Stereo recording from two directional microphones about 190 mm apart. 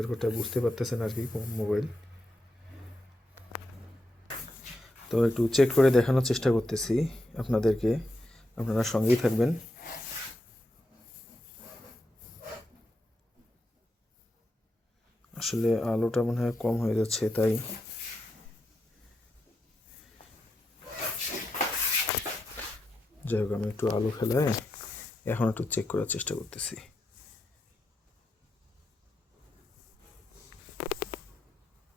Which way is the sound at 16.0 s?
Centre (ahead or behind).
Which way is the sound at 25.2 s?
10° left (ahead or behind).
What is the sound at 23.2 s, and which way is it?
Speech, 10° left (ahead or behind).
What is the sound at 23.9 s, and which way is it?
Speech, 20° left (ahead or behind).